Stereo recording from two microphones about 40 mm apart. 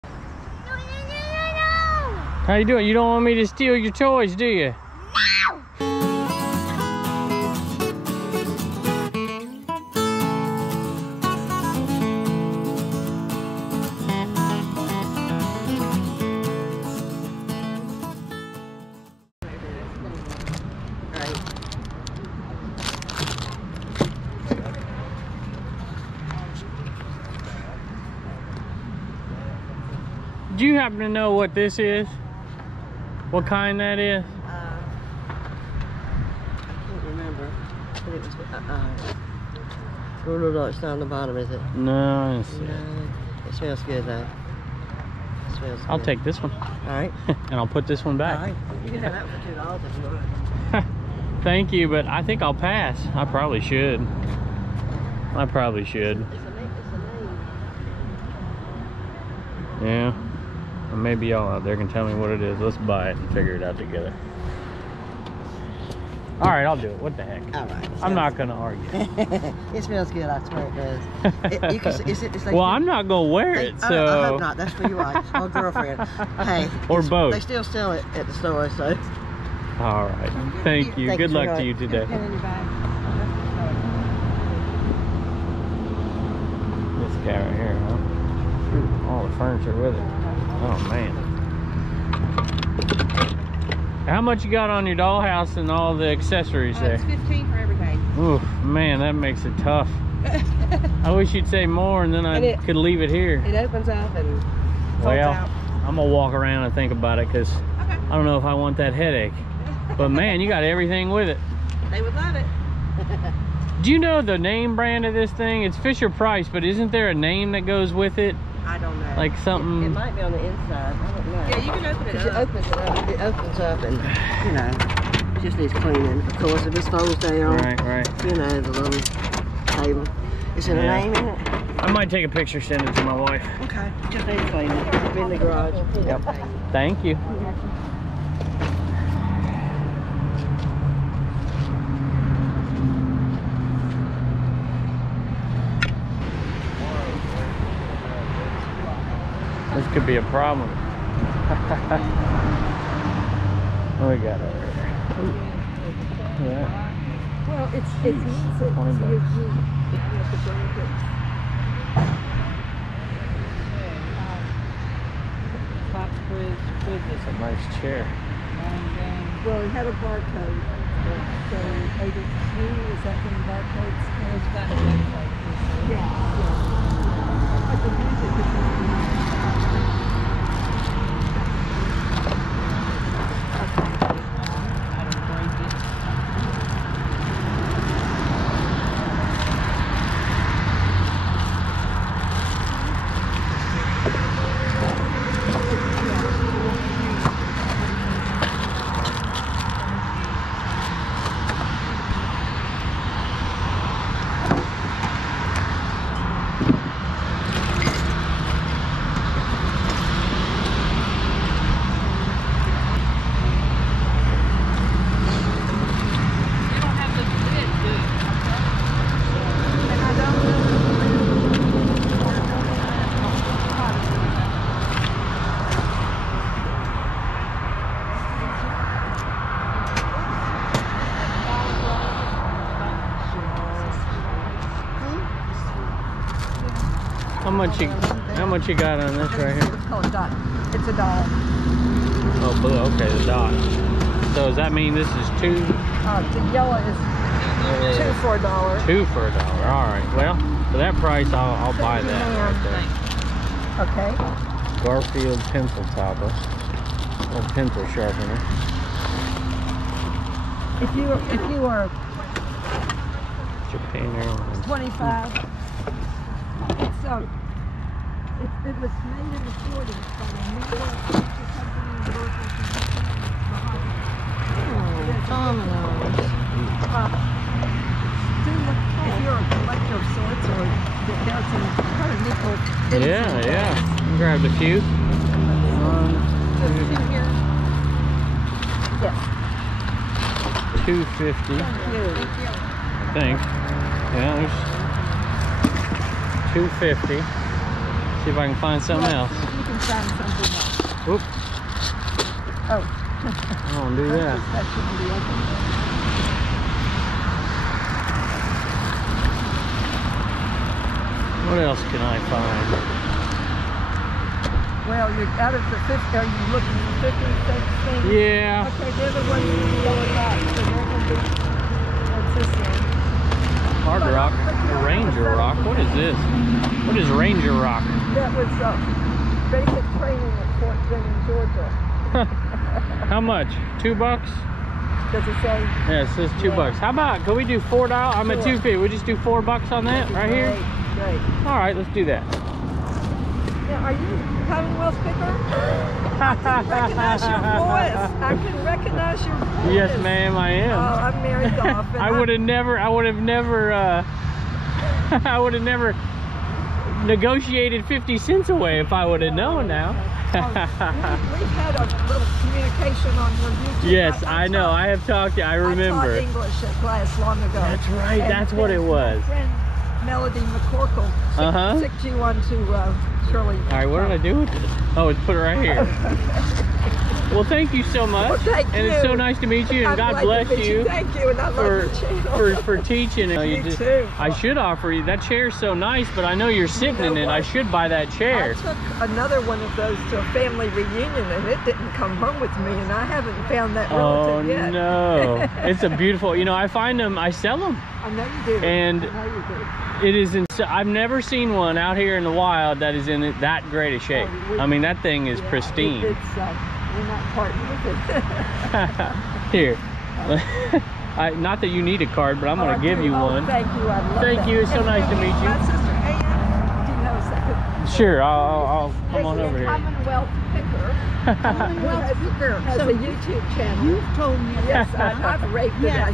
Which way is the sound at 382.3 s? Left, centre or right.
Left.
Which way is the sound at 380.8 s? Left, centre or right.
Left.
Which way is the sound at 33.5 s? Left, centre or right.
Centre.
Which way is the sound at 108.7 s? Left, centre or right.
Left.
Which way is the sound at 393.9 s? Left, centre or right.
Centre.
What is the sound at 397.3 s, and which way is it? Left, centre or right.
Speech, centre.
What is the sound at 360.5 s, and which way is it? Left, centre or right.
Speech, centre.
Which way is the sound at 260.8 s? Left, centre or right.
Left.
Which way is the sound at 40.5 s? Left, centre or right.
Left.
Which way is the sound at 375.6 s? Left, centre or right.
Left.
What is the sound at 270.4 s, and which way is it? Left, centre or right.
Speech, left.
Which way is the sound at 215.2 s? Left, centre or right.
Centre.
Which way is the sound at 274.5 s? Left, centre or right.
Left.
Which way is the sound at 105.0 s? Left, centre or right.
Centre.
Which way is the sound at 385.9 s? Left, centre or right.
Centre.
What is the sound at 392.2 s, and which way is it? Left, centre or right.
Speech, left.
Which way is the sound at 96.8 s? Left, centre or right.
Centre.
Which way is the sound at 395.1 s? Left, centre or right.
Left.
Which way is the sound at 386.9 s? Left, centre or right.
Left.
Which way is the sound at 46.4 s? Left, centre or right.
Left.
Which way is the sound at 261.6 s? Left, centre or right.
Left.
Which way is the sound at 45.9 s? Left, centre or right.
Centre.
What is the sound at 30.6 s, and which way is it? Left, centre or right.
Speech, centre.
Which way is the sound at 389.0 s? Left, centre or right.
Left.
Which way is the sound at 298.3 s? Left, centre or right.
Centre.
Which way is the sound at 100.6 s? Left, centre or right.
Centre.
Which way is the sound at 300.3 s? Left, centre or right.
Left.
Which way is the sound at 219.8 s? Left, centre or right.
Centre.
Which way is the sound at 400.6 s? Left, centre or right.
Centre.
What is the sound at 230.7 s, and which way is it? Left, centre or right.
Vehicle, centre.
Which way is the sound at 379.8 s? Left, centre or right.
Centre.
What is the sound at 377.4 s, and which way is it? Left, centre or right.
Speech, centre.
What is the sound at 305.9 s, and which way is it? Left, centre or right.
Vehicle, left.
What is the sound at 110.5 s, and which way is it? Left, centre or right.
Speech, centre.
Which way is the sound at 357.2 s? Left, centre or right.
Right.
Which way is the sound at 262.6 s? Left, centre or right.
Left.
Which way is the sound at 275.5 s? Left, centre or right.
Left.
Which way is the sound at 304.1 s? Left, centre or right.
Left.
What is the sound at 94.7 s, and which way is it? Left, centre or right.
Speech, centre.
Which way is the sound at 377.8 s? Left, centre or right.
Left.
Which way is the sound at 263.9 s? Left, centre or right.
Left.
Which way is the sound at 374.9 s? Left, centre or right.
Centre.